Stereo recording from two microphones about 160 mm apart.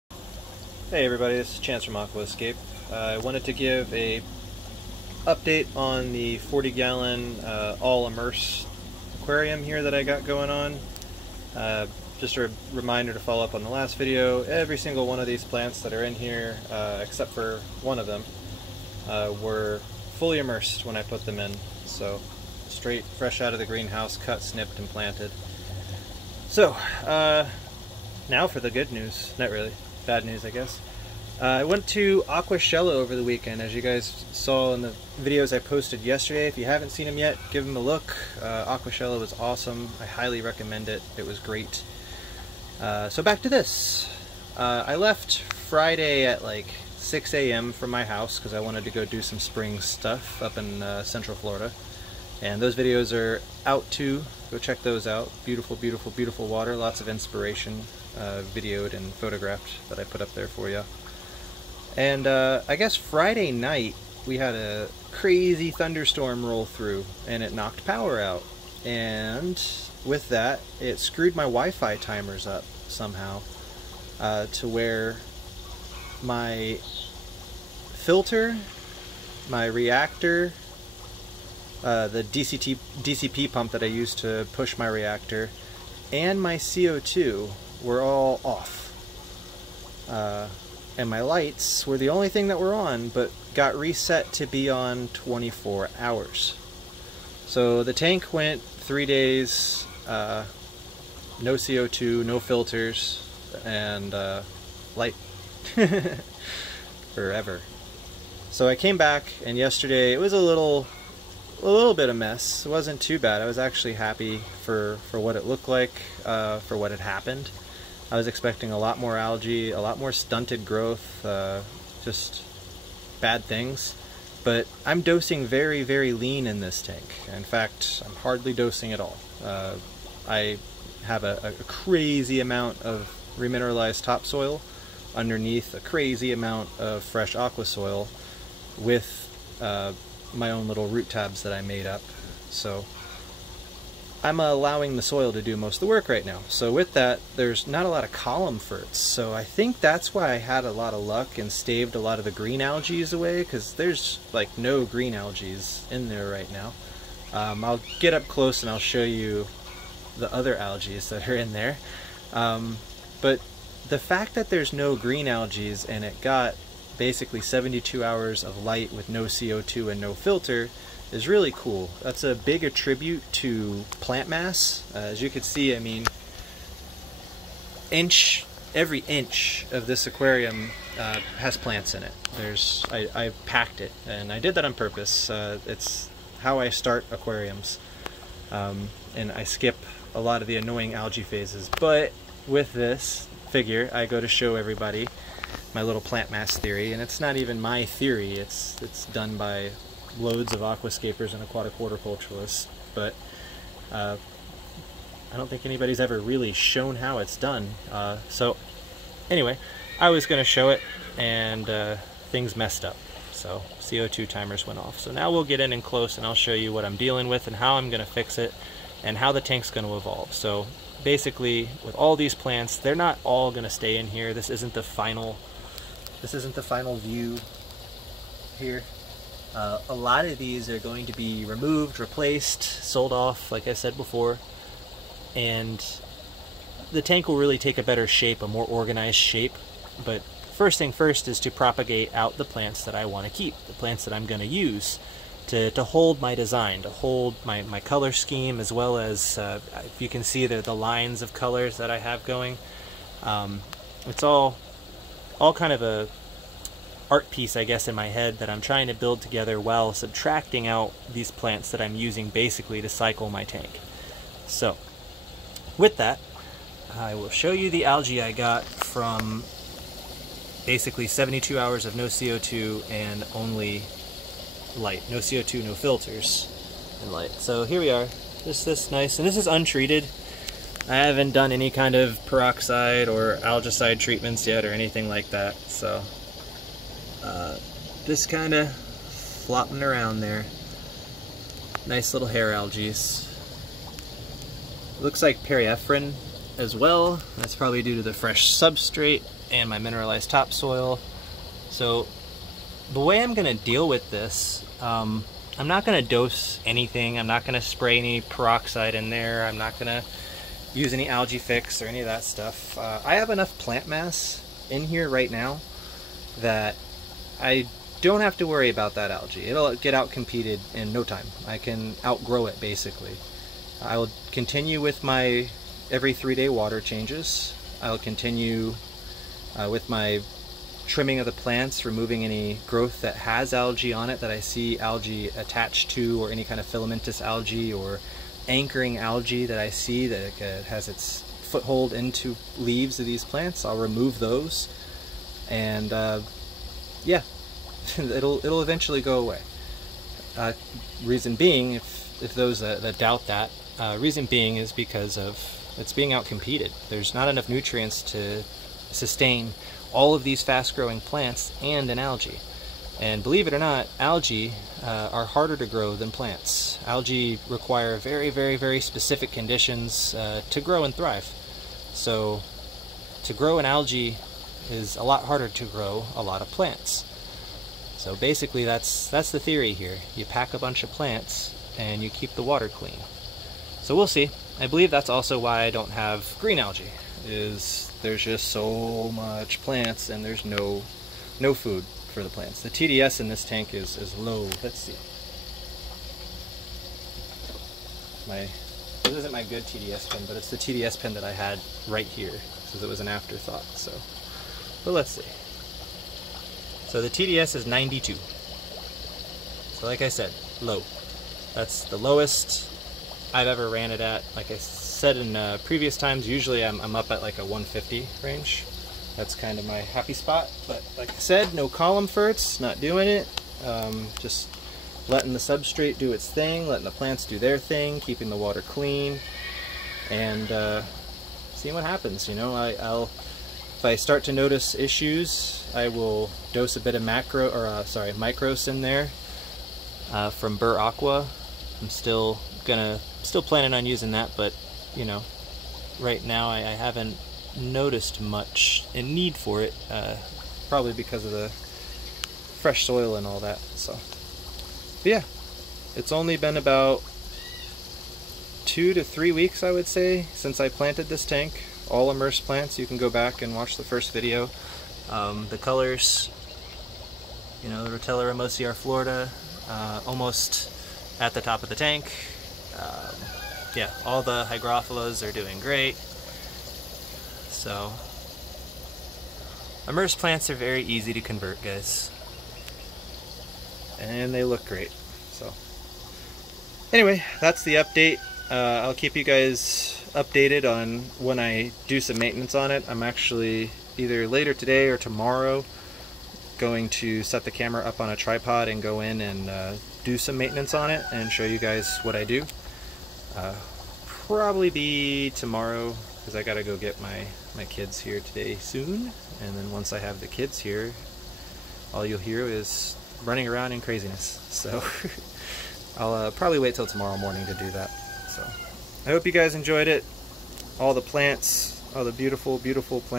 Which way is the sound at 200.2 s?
30° right (ahead or behind).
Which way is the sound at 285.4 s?
15° right (ahead or behind).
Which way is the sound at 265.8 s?
25° right (ahead or behind).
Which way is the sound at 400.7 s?
10° right (ahead or behind).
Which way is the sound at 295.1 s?
85° right.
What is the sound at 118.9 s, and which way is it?
Speech, 10° right (ahead or behind).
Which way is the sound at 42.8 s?
5° right (ahead or behind).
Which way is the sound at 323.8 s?
20° right (ahead or behind).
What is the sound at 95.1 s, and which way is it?
Speech, 20° right (ahead or behind).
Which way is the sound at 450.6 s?
20° right (ahead or behind).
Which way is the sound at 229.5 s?
20° right (ahead or behind).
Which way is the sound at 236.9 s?
30° right (ahead or behind).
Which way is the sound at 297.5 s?
15° right (ahead or behind).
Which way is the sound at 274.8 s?
10° right (ahead or behind).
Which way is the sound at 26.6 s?
10° right (ahead or behind).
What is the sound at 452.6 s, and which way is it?
Speech, 10° right (ahead or behind).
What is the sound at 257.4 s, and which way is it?
Speech, 20° right (ahead or behind).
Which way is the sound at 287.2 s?
15° right (ahead or behind).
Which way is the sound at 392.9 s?
10° right (ahead or behind).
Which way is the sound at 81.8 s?
15° right (ahead or behind).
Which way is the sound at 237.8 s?
30° right (ahead or behind).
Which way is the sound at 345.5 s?
25° right (ahead or behind).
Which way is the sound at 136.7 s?
15° right (ahead or behind).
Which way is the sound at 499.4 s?
5° right (ahead or behind).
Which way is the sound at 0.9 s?
10° right (ahead or behind).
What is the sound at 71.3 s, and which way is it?
Speech, 20° right (ahead or behind).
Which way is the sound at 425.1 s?
20° right (ahead or behind).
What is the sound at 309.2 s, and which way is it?
Speech, 10° right (ahead or behind).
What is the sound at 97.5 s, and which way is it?
Speech, centre (ahead or behind).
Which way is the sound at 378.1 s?
25° right (ahead or behind).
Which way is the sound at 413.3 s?
15° right (ahead or behind).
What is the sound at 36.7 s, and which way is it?
Speech, 25° right (ahead or behind).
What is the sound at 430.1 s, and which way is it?
Speech, 20° right (ahead or behind).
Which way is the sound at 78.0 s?
15° right (ahead or behind).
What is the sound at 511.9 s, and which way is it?
Speech, 5° right (ahead or behind).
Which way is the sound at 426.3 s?
35° right (ahead or behind).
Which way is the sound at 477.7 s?
Centre (ahead or behind).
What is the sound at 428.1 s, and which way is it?
Speech, 20° right (ahead or behind).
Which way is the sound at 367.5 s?
25° right (ahead or behind).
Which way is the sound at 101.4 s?
10° right (ahead or behind).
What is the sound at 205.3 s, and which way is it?
Speech, 25° right (ahead or behind).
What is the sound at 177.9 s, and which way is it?
Speech, 5° right (ahead or behind).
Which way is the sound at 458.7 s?
10° right (ahead or behind).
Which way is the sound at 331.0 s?
10° right (ahead or behind).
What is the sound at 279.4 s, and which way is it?
Speech, 10° right (ahead or behind).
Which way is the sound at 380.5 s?
20° right (ahead or behind).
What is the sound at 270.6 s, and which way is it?
Speech, 10° right (ahead or behind).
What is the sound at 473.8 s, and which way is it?
Speech, centre (ahead or behind).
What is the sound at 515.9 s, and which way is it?
Speech, 10° right (ahead or behind).